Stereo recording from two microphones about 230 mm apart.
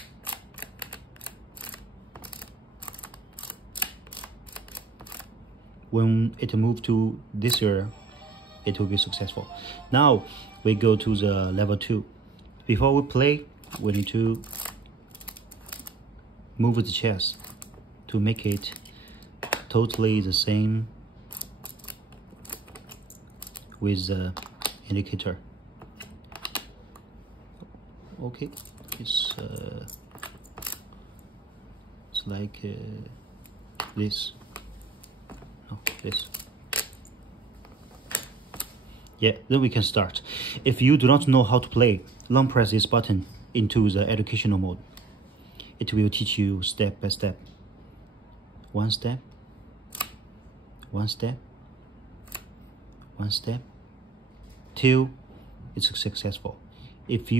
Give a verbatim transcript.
When it moves to this area, it will be successful. Now we go to the level two. Before we play, we need to move the chess to make it totally the same with the indicator. Okay, it's uh, it's like uh, this. No, this. Yeah, then we can start. If you do not know how to play, long press this button into the educational mode. It will teach you step by step. One step, one step, one step, till it's successful. If you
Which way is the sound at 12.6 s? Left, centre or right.
Centre.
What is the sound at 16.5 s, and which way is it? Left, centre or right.
Speech, centre.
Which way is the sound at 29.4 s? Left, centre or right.
Centre.